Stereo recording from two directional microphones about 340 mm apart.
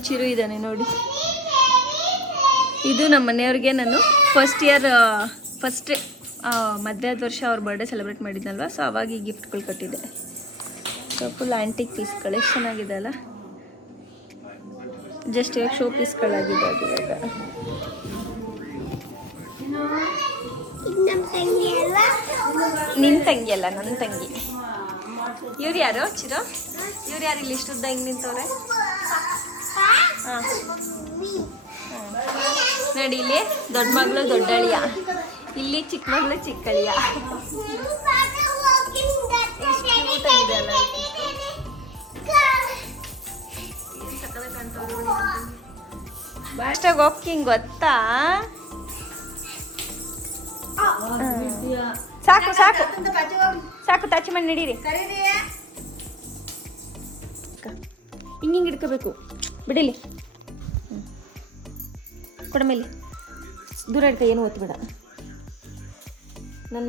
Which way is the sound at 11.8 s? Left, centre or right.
Centre.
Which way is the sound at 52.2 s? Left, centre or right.
Centre.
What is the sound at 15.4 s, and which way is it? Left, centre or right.
A woman's voice, centre.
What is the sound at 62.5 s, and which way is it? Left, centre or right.
Speech, right.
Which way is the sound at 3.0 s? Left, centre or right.
Centre.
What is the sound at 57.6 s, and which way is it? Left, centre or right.
Music, centre.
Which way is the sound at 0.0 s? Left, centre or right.
Centre.